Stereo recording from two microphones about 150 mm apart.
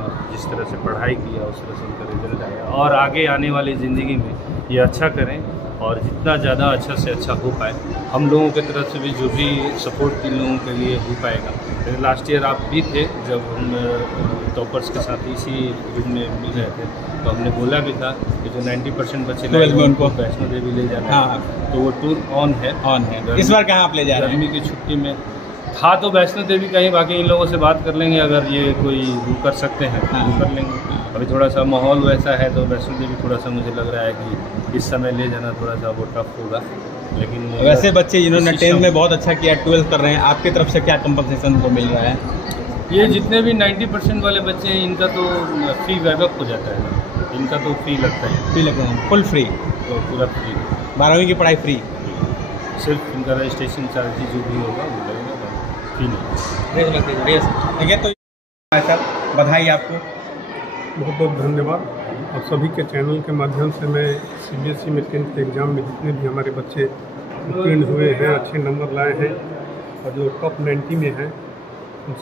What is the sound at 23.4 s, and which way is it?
A man's voice, 60° left (ahead or behind).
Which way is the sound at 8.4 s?
Centre (ahead or behind).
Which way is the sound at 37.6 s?
55° left (ahead or behind).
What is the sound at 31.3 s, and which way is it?
Speech, 5° right (ahead or behind).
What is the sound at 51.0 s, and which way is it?
A man's voice, 60° left (ahead or behind).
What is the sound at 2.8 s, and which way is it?
A man's voice, centre (ahead or behind).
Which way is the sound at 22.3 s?
Centre (ahead or behind).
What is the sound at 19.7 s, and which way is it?
A man's voice, 50° left (ahead or behind).